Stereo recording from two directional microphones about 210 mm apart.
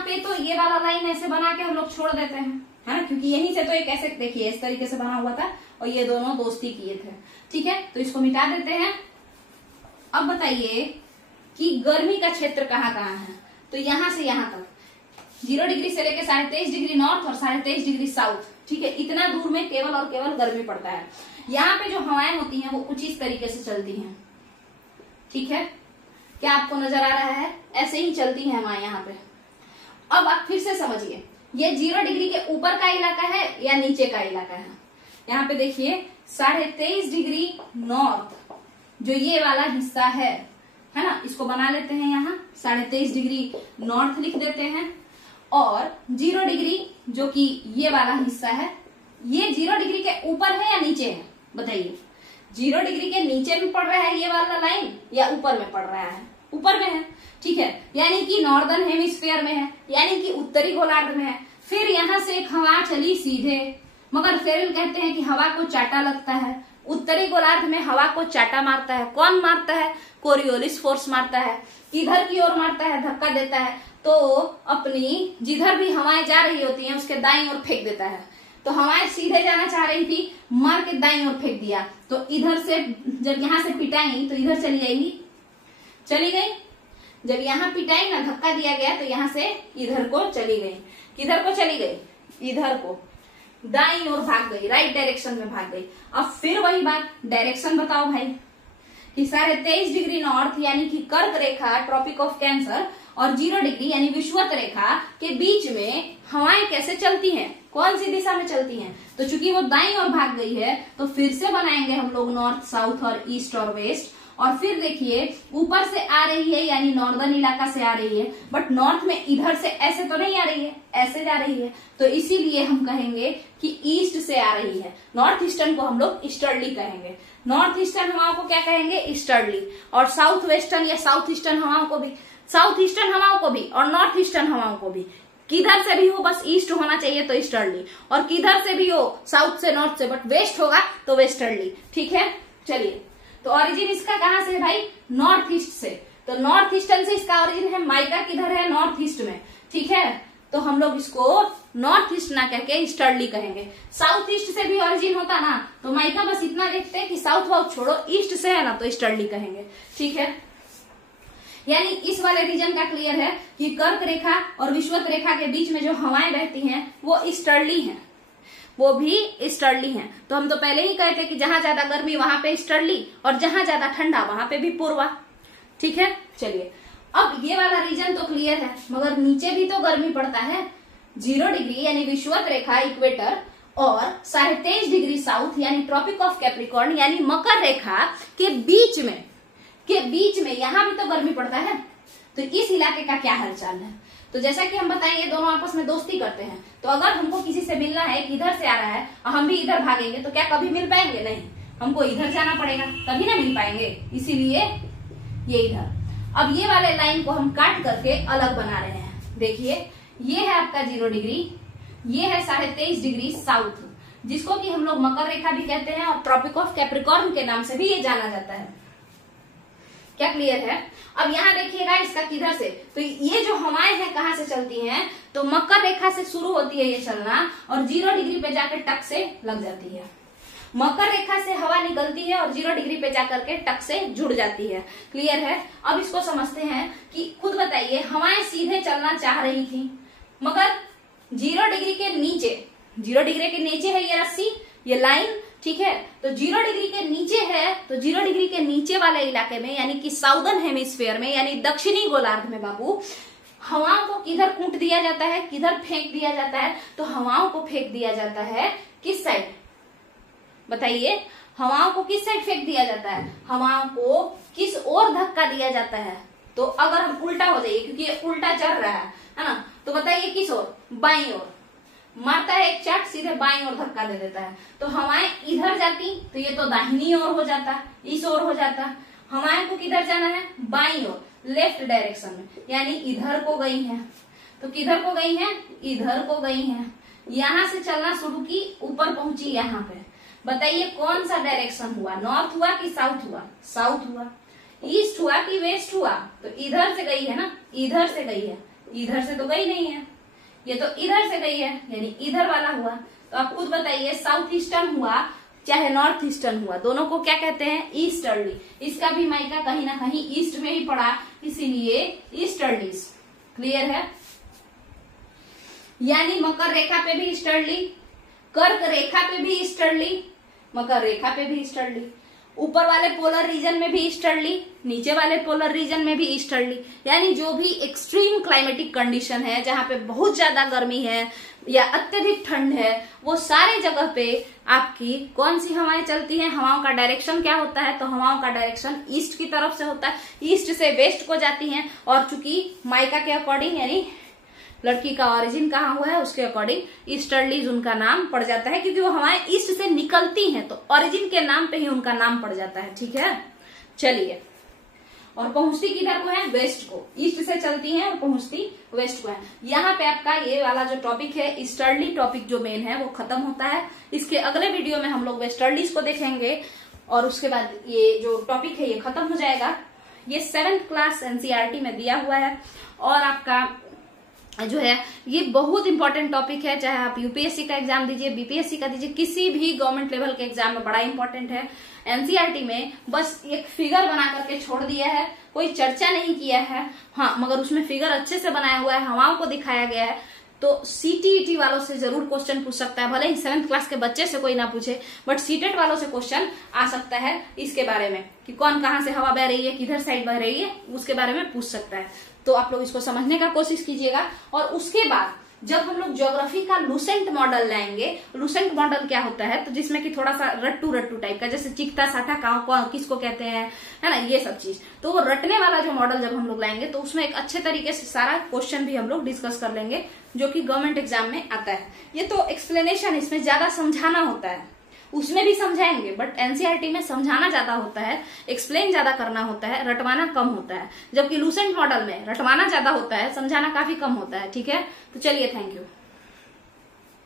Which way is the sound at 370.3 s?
5° right (ahead or behind).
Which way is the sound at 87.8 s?
15° left (ahead or behind).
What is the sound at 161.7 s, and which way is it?
A woman's voice, 10° left (ahead or behind).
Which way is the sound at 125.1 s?
25° left (ahead or behind).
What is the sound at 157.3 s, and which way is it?
A woman's voice, 15° left (ahead or behind).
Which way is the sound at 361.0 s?
Centre (ahead or behind).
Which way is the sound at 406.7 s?
Centre (ahead or behind).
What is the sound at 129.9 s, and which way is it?
A woman's voice, 10° right (ahead or behind).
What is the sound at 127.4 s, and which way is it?
A woman's voice, 20° left (ahead or behind).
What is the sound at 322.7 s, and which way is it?
A woman's voice, 15° left (ahead or behind).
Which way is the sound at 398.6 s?
Centre (ahead or behind).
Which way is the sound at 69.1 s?
Centre (ahead or behind).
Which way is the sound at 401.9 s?
15° left (ahead or behind).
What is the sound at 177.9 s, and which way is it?
A woman's voice, 15° left (ahead or behind).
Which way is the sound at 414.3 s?
10° right (ahead or behind).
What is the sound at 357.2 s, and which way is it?
A woman's voice, 15° left (ahead or behind).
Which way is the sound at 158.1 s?
5° left (ahead or behind).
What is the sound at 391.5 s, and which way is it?
A woman's voice, 15° right (ahead or behind).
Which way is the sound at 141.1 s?
5° right (ahead or behind).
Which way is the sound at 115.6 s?
15° left (ahead or behind).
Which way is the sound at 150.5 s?
15° left (ahead or behind).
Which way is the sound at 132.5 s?
5° right (ahead or behind).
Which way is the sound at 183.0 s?
20° left (ahead or behind).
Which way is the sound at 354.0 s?
5° left (ahead or behind).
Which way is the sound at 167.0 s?
15° left (ahead or behind).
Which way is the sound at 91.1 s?
10° left (ahead or behind).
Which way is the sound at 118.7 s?
15° left (ahead or behind).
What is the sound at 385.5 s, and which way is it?
A woman's voice, centre (ahead or behind).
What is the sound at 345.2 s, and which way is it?
A woman's voice, 10° right (ahead or behind).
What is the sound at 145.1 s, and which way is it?
A woman's voice, 10° left (ahead or behind).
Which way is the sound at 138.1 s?
5° right (ahead or behind).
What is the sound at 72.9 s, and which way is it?
A woman's voice, 15° left (ahead or behind).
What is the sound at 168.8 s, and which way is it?
A woman's voice, 5° right (ahead or behind).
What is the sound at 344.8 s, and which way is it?
A woman's voice, 5° right (ahead or behind).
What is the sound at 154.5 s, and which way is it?
A woman's voice, 10° left (ahead or behind).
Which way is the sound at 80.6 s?
15° left (ahead or behind).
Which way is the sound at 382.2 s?
5° right (ahead or behind).